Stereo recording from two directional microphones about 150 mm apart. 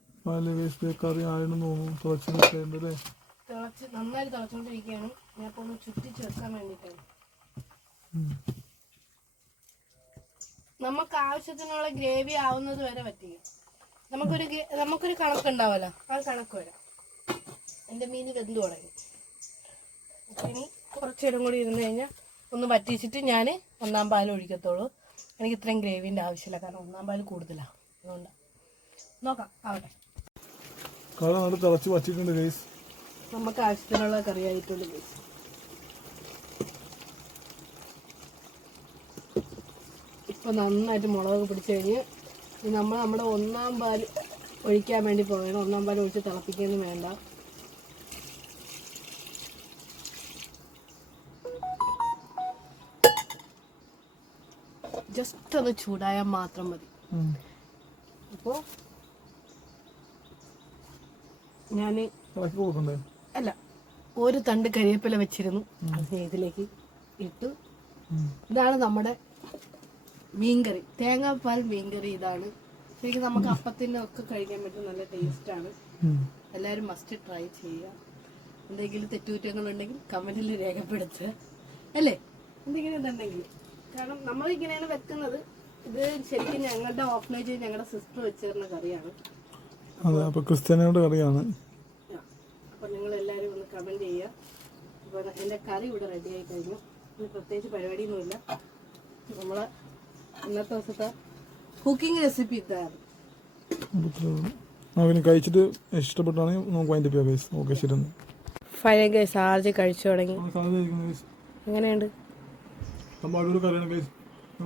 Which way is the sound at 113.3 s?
50° right (ahead or behind).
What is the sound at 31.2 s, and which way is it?
Speech, 20° left (ahead or behind).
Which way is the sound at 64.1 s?
Centre (ahead or behind).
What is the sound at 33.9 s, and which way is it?
Speech, 10° right (ahead or behind).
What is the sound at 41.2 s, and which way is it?
Speech, 45° right (ahead or behind).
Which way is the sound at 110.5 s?
30° right (ahead or behind).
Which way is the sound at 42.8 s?
45° right (ahead or behind).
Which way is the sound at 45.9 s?
50° right (ahead or behind).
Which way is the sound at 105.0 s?
10° left (ahead or behind).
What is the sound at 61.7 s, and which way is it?
Speech, 10° left (ahead or behind).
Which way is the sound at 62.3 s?
30° left (ahead or behind).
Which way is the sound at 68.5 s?
25° right (ahead or behind).